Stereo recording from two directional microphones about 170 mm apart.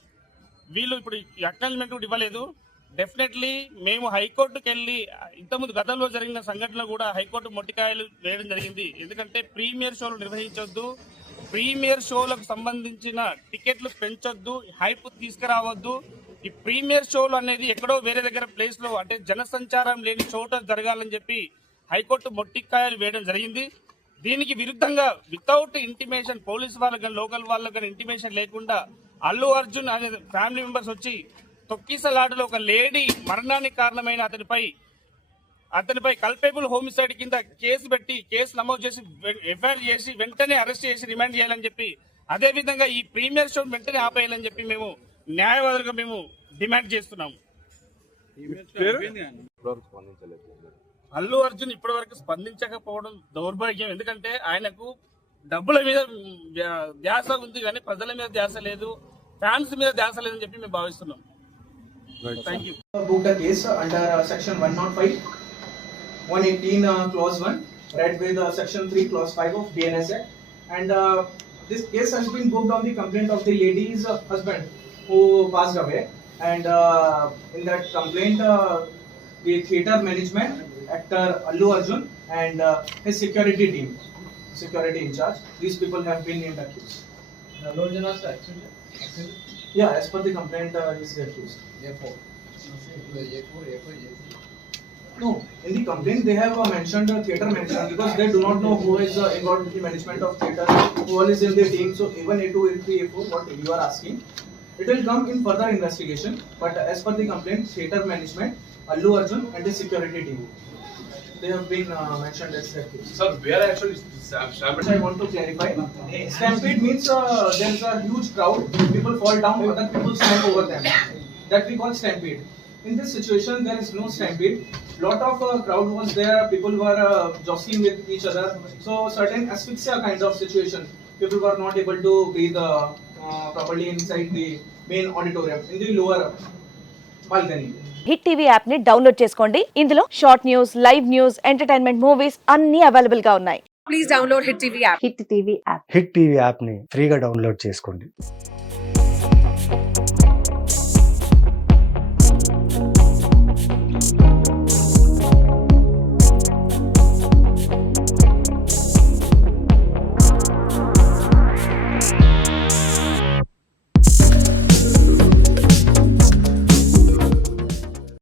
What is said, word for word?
వీళ్ళు ఇప్పుడు అక్నాలజ్మెంట్ కూడా ఇవ్వలేదు. డెఫినెట్లీ మేము హైకోర్టుకి వెళ్ళి ఇంతకుముందు గతంలో జరిగిన సంఘటనలు కూడా హైకోర్టు మొట్టికాయలు వేయడం జరిగింది. ఎందుకంటే ప్రీమియర్ షోలు నిర్వహించొద్దు, ప్రీమియర్ షోలకు సంబంధించిన టికెట్లు పెంచొద్దు, హైప్ తీసుకురావద్దు. ఈ ప్రీమియర్ షోలు అనేది ఎక్కడో వేరే దగ్గర ప్లేస్ లో అంటే జనసంచారం లేని చోట జరగాలని చెప్పి హైకోర్టు మొట్టికాయలు వేయడం జరిగింది. దీనికి విరుద్ధంగా వితౌట్ ఇంటిమేషన్ పోలీసు వాళ్ళకి కానీ లోకల్ వాళ్ళకి కానీ ఇంటిమేషన్ లేకుండా అల్లు అర్జున్ అనే ఫ్యామిలీ మెంబర్స్ వచ్చి తొక్కిసలాటలో ఒక లేడీ మరణానికి కారణమైన అతనిపై అతనిపై కల్పేబుల్ హోమిసైడ్ కింద కేసు పెట్టి కేసు నమోదు చేసి ఎఫ్ఐఆర్ చేసి వెంటనే అరెస్ట్ చేసి రిమాండ్ చేయాలని చెప్పి, అదేవిధంగా ఈ ప్రీమియర్ షో వెంటనే ఆపేయాలని చెప్పి మేము న్యాయవాదులుగా మేము డిమాండ్ చేస్తున్నాము. అల్లు అర్జున్ ఇప్పటి వరకు స్పందించకపోవడం దౌర్భాగ్యం. ఎందుకంటే ఆయనకు డబ్బుల మీద ధ్యాస ఉంది కానీ ప్రజల మీద ధ్యాస లేదు, ఫ్యాన్స్ మీద ధ్యాస లేదని చెప్పి మేము భావిస్తున్నాం. Thank you. Booked a case under uh, section one oh five, one eighteen uh, clause one, read with uh, section three clause five of B N S Act, and uh, this case has been booked on the complaint of the lady's uh, husband who passed away, and uh, in that complaint uh, the theatre management, actor Allu Arjun and uh, his security team, security in charge, these people have been named accused. Allu Arjun has accused? Yeah, as per the complaint, uh, he is accused. Therefore, no, in the complaint they have uh, mentioned uh, theatre management because they do not know who is uh, involved in the management of theatre, who all is in the team. So even A two, A three, A four, what you are asking, it will come in further investigation. But uh, as per the complaint, theatre management, Allu Arjun and the security team, they have been uh, mentioned as accused. Sir, where actually Stampede? I want to clarify. Stampede means uh, there is a huge crowd. People fall down, other people stand over them. That we call stampede. In this situation, there is no stampede. Lot of uh, crowd was there. People were uh, jostling with each other. So certain asphyxia kind of situation. People were not able to breathe uh, uh, properly inside the main auditorium in the lower balcony. Hit TV app ని download చేసుకోండి. ఇందులో short news, live news, entertainment movies అన్ని available గా ఉన్నాయి. Please download hit TV app. Hit TV app. Hit TV app ని ఫ్రీగా download చేసుకోండి.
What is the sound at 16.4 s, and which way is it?
A man's voice, 30° left (ahead or behind).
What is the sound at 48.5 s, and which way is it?
Speech, 30° left (ahead or behind).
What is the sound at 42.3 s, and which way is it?
Speech, 30° left (ahead or behind).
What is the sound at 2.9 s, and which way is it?
Speech, 35° left (ahead or behind).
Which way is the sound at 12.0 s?
10° left (ahead or behind).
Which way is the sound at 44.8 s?
Centre (ahead or behind).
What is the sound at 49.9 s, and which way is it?
A man's voice, 15° right (ahead or behind).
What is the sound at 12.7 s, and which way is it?
Speech, 30° left (ahead or behind).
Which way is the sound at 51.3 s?
5° left (ahead or behind).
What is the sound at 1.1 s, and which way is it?
Speech, 35° left (ahead or behind).